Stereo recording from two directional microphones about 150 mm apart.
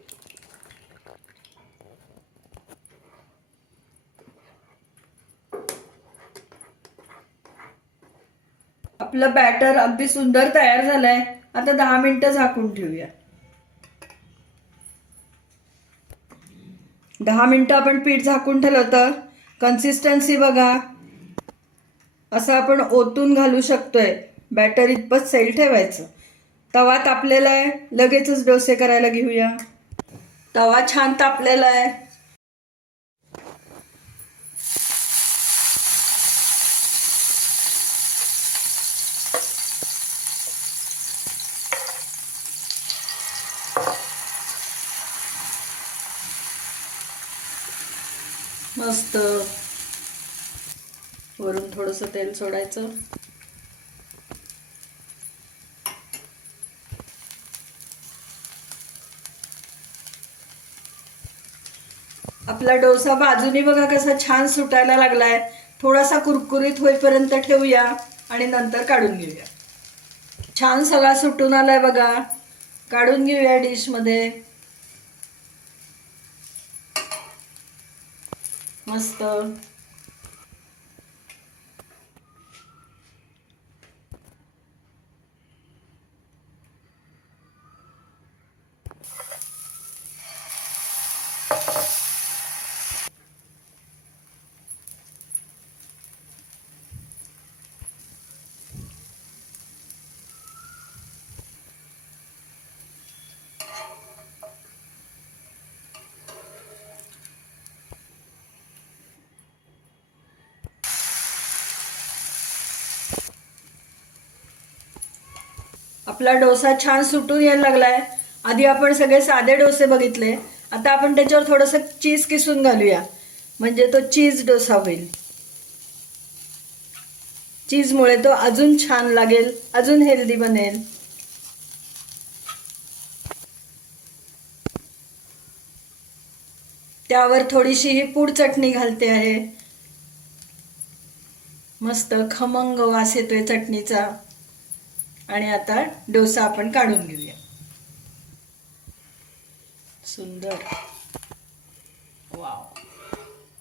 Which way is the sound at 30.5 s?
90° right.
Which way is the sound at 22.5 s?
20° right (ahead or behind).